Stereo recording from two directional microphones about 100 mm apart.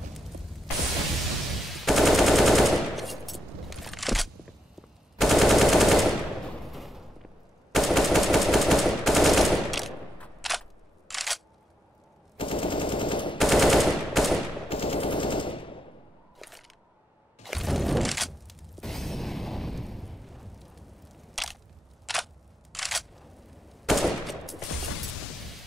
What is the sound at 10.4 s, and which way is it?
Single-lens reflex camera, centre (ahead or behind).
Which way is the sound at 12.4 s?
60° left (ahead or behind).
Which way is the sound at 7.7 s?
Centre (ahead or behind).